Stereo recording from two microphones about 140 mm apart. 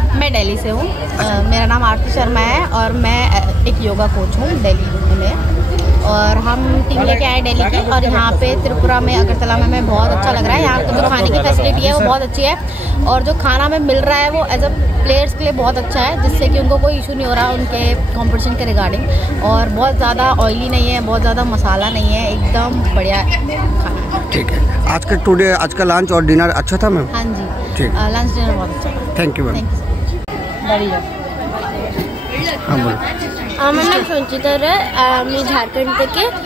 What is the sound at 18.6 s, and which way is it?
Speech, 10° right (ahead or behind).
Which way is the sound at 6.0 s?
15° right (ahead or behind).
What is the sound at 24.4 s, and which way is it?
Speech, 15° right (ahead or behind).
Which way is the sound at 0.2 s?
10° right (ahead or behind).